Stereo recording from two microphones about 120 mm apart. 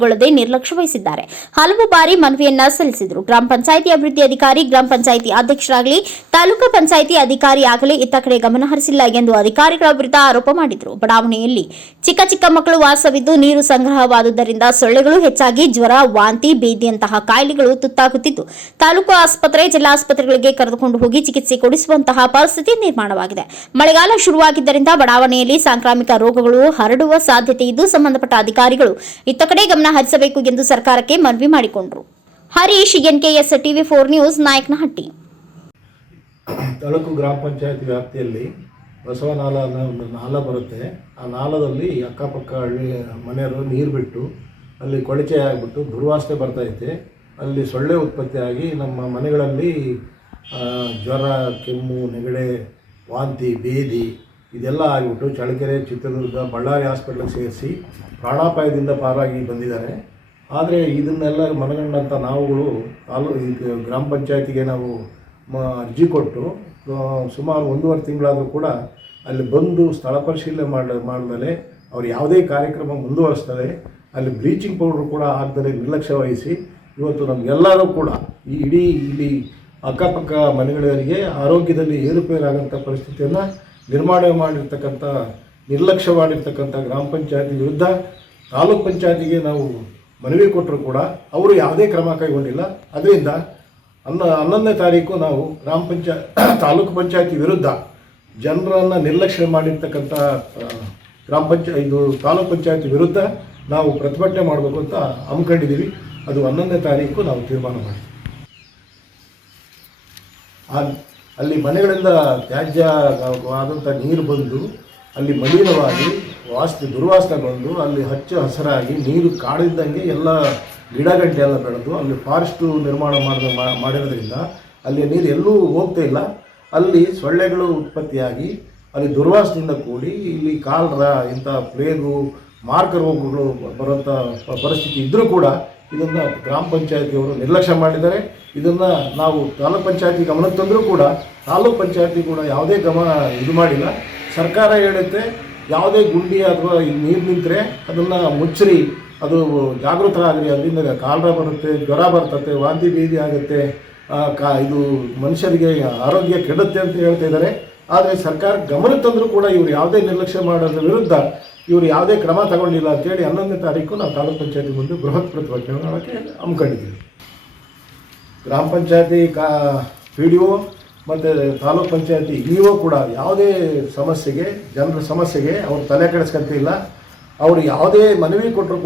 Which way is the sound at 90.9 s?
30° right (ahead or behind).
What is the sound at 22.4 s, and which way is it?
A woman's voice, 10° right (ahead or behind).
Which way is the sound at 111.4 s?
35° right (ahead or behind).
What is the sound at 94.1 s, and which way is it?
A man's voice, 30° right (ahead or behind).